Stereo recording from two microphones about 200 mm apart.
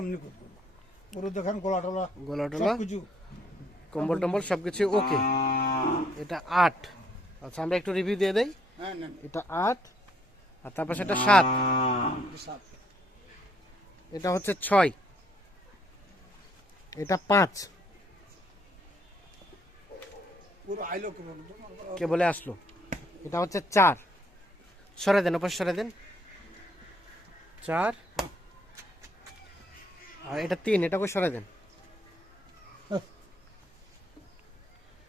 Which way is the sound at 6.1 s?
Centre (ahead or behind).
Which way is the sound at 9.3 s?
10° left (ahead or behind).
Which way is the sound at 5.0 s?
50° left (ahead or behind).